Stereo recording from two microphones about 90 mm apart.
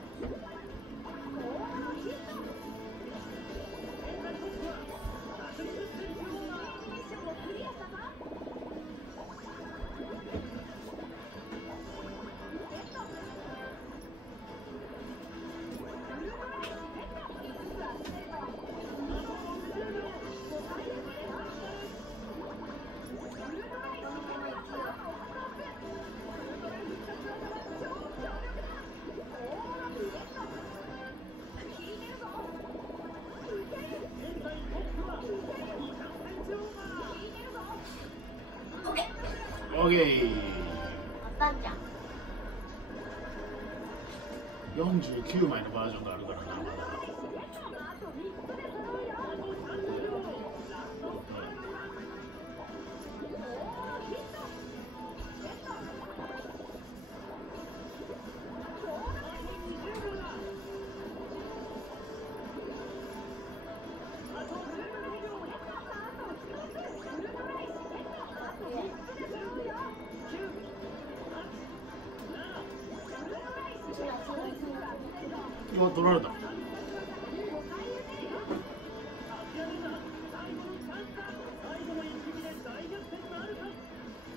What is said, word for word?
오케이. 사십구枚のバージョンがあるからな。うわ、取られた。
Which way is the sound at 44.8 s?
75° right (ahead or behind).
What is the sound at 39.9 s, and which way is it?
A man's voice, 70° right (ahead or behind).